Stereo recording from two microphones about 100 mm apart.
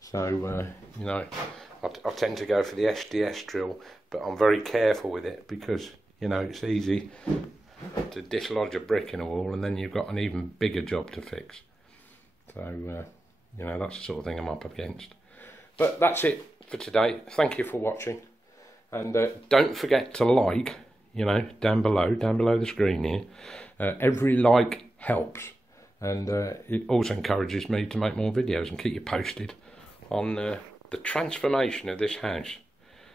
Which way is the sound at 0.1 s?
30° left (ahead or behind).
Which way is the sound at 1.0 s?
10° left (ahead or behind).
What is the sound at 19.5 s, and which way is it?
Speech, centre (ahead or behind).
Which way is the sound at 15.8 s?
25° left (ahead or behind).